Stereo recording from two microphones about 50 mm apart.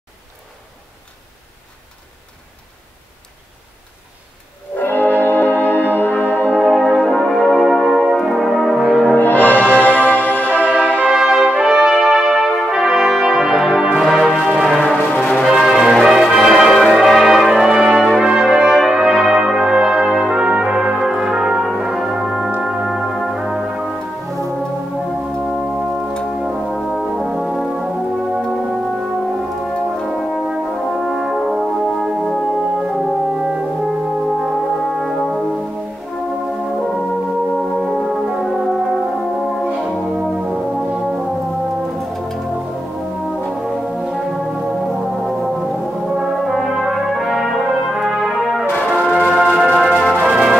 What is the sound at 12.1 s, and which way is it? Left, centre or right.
Brass instrument, centre.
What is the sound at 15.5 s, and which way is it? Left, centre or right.
Brass instrument, centre.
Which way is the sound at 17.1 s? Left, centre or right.
Centre.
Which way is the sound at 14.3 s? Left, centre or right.
Centre.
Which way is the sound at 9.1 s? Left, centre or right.
Left.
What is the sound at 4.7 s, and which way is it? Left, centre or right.
Music, left.